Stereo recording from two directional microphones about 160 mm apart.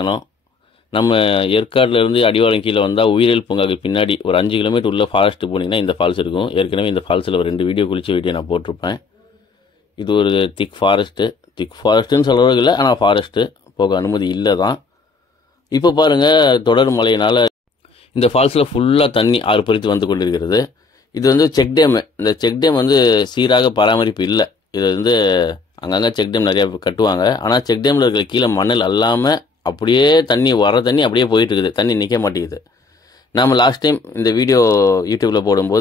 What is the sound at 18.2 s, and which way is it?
Speech, 40° left (ahead or behind).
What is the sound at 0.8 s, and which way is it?
Speech, 30° left (ahead or behind).